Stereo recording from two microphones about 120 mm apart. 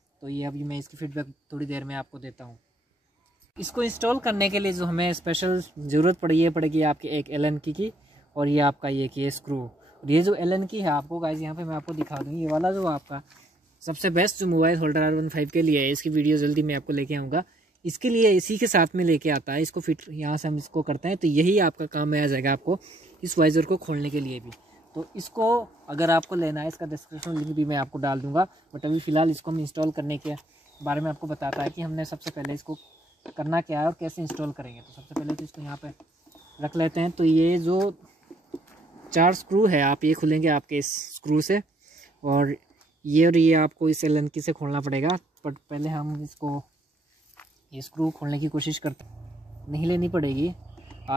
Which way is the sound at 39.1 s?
90° right.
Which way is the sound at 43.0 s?
90° right.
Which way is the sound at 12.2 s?
10° right (ahead or behind).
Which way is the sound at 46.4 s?
30° right (ahead or behind).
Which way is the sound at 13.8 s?
90° right.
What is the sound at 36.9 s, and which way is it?
Speech, 60° right (ahead or behind).